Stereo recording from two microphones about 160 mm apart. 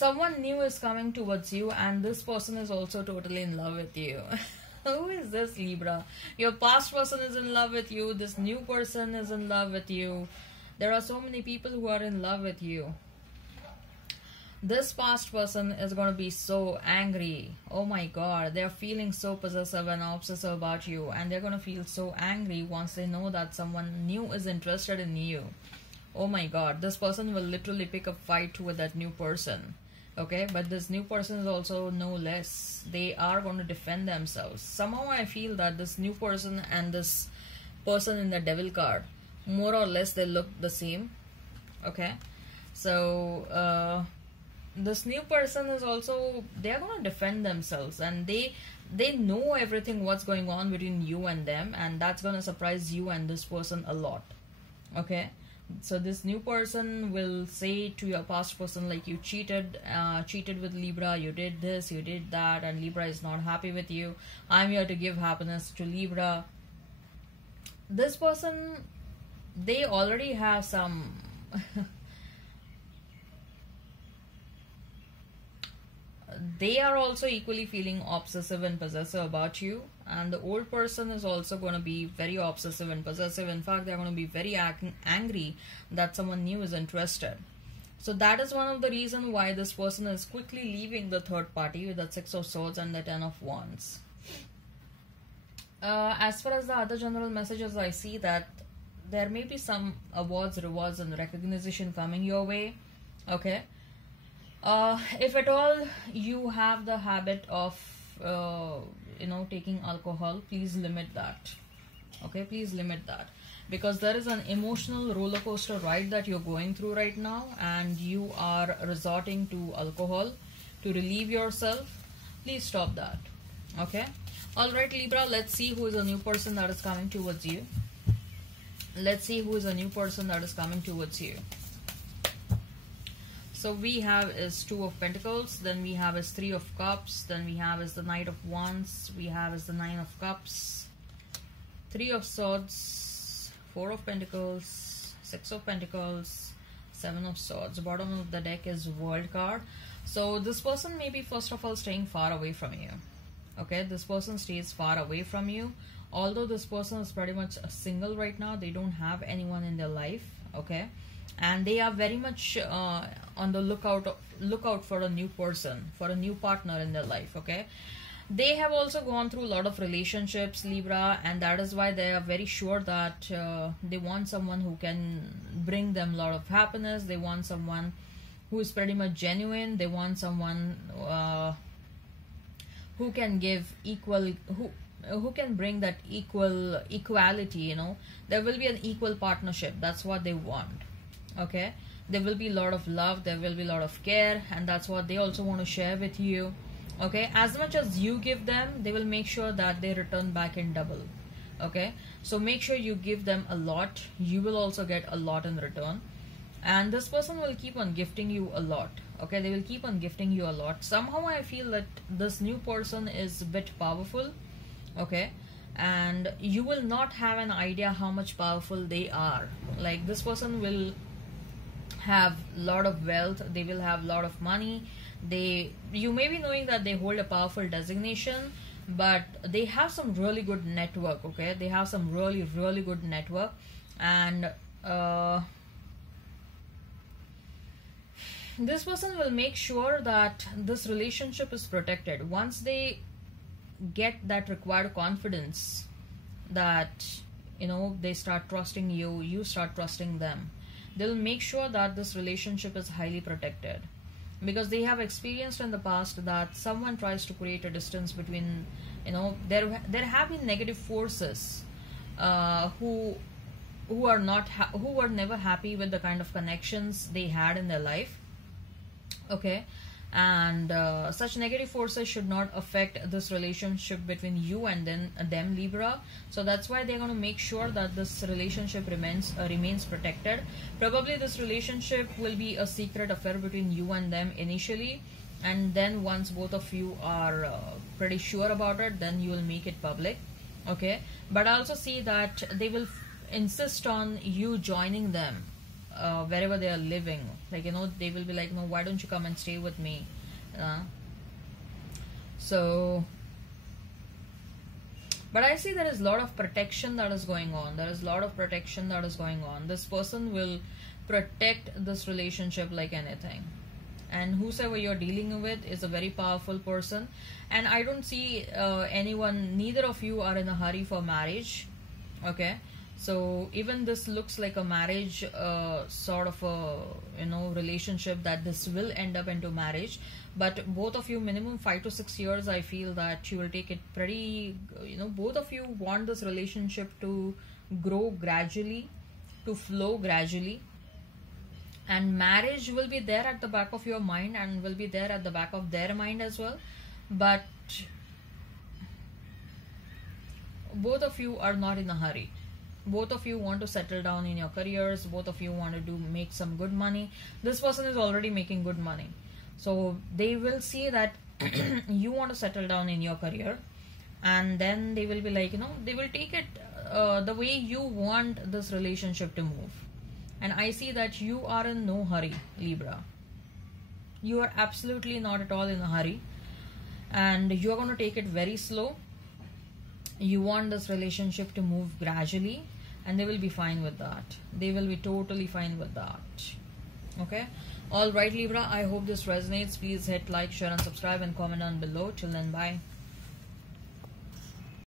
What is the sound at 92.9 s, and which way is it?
A woman's voice, 50° right (ahead or behind).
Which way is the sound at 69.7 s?
40° right (ahead or behind).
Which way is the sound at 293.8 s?
40° right (ahead or behind).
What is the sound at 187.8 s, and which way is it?
Speech, 45° right (ahead or behind).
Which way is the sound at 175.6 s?
40° right (ahead or behind).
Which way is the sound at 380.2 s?
40° right (ahead or behind).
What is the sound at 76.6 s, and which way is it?
Speech, 40° right (ahead or behind).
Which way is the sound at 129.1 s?
45° right (ahead or behind).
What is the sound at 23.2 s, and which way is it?
Speech, 40° right (ahead or behind).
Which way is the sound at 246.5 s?
40° right (ahead or behind).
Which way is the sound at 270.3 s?
40° right (ahead or behind).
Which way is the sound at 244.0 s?
45° right (ahead or behind).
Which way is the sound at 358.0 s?
40° right (ahead or behind).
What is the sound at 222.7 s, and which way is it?
Speech, 40° right (ahead or behind).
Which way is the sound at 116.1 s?
40° right (ahead or behind).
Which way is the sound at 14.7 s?
50° right (ahead or behind).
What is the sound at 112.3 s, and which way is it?
A woman's voice, 45° right (ahead or behind).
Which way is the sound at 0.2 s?
45° right (ahead or behind).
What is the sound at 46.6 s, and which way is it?
Speech, 45° right (ahead or behind).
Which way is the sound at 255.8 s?
40° right (ahead or behind).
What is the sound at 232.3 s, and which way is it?
Speech, 40° right (ahead or behind).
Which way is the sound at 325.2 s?
40° right (ahead or behind).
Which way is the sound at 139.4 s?
40° right (ahead or behind).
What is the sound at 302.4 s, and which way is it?
Speech, 40° right (ahead or behind).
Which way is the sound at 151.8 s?
40° right (ahead or behind).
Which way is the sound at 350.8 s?
40° right (ahead or behind).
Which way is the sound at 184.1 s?
35° right (ahead or behind).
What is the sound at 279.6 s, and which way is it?
A woman's voice, 40° right (ahead or behind).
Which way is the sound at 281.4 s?
40° right (ahead or behind).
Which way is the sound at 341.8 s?
40° right (ahead or behind).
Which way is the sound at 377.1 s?
40° right (ahead or behind).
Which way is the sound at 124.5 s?
45° right (ahead or behind).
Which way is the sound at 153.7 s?
40° right (ahead or behind).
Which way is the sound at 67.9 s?
45° right (ahead or behind).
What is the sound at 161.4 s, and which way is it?
Speech, 40° right (ahead or behind).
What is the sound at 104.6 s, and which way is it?
A woman's voice, 45° right (ahead or behind).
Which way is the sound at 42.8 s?
50° right (ahead or behind).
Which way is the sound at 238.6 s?
40° right (ahead or behind).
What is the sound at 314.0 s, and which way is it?
A woman's voice, 40° right (ahead or behind).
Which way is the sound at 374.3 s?
40° right (ahead or behind).